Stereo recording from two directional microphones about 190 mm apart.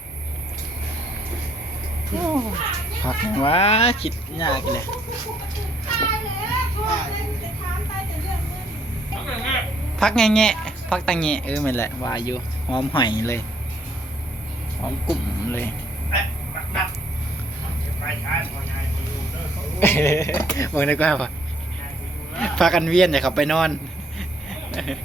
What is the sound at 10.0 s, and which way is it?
A woman's voice, 5° left (ahead or behind).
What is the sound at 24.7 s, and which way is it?
A man's voice, centre (ahead or behind).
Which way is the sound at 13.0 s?
20° left (ahead or behind).